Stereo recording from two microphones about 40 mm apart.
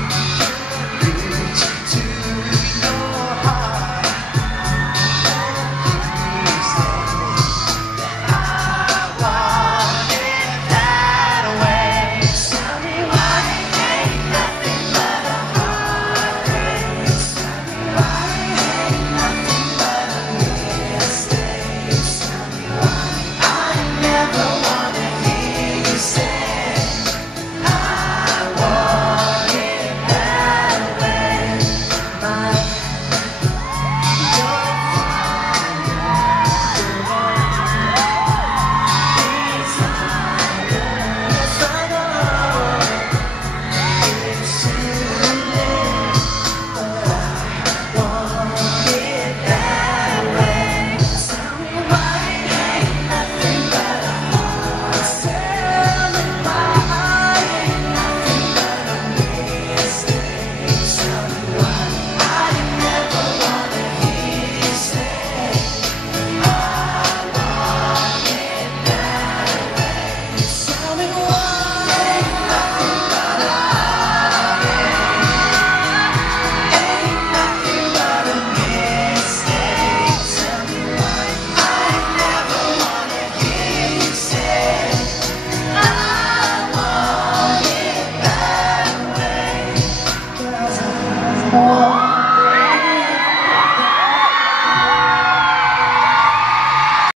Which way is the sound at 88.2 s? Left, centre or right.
Centre.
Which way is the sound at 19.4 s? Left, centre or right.
Right.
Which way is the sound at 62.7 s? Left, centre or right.
Centre.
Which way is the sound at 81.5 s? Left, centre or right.
Centre.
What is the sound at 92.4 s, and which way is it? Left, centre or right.
Music, right.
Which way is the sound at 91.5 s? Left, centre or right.
Right.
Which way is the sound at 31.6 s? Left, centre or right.
Right.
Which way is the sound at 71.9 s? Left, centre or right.
Right.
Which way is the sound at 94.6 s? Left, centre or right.
Right.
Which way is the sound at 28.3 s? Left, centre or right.
Centre.